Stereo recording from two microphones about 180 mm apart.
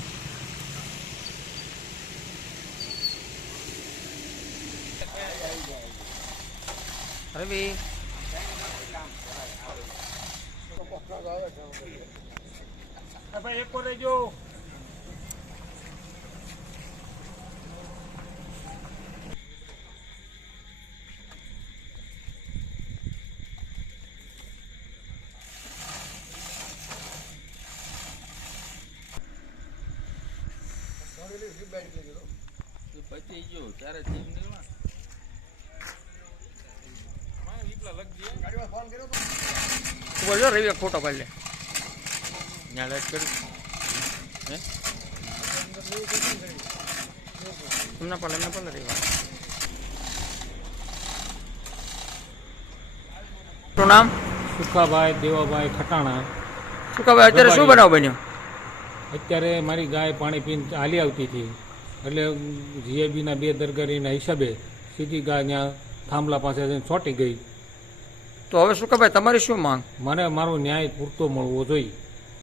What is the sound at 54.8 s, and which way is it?
A man's voice, 30° right (ahead or behind).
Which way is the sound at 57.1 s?
Centre (ahead or behind).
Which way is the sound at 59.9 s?
30° right (ahead or behind).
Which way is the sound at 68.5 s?
5° left (ahead or behind).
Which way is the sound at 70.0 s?
35° right (ahead or behind).